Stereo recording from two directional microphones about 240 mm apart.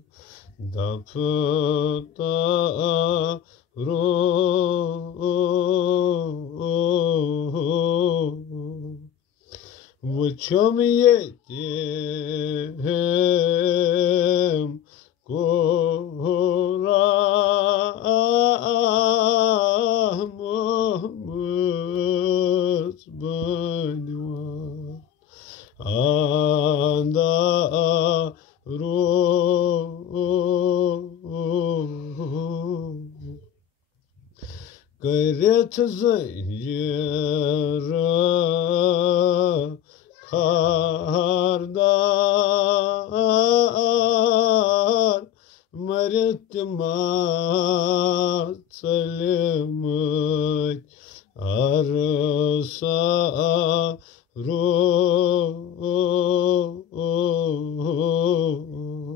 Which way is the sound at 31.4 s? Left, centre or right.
Left.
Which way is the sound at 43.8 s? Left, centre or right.
Left.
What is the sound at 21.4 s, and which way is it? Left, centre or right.
Mantra, left.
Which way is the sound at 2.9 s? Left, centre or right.
Left.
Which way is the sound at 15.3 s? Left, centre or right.
Left.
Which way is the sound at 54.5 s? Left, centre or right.
Left.